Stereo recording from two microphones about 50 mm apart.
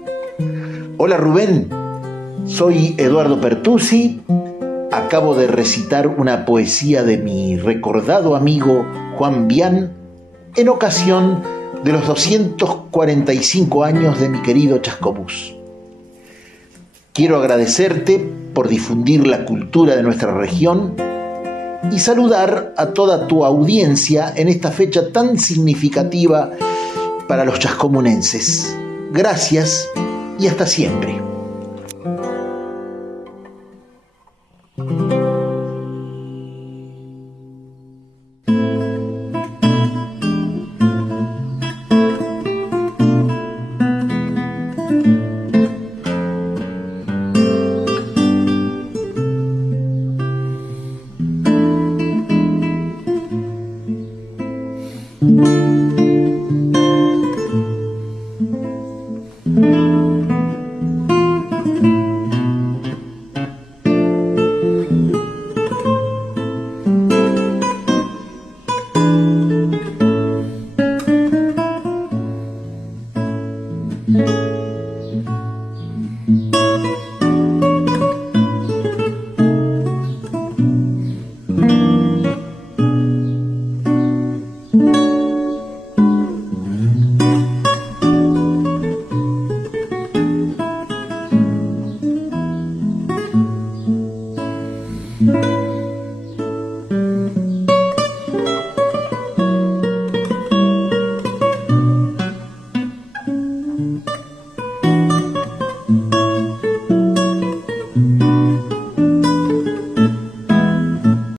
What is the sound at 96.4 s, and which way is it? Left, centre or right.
Music, centre.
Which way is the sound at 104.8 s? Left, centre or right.
Centre.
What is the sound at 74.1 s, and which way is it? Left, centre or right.
Music, centre.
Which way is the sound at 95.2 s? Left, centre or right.
Centre.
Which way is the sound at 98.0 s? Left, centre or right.
Centre.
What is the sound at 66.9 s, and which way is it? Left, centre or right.
Music, centre.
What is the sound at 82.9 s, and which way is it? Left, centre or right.
Music, centre.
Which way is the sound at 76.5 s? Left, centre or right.
Centre.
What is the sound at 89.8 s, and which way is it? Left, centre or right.
Music, centre.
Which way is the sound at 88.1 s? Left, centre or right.
Centre.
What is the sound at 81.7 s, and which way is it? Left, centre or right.
Music, centre.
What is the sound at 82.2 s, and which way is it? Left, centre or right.
Music, centre.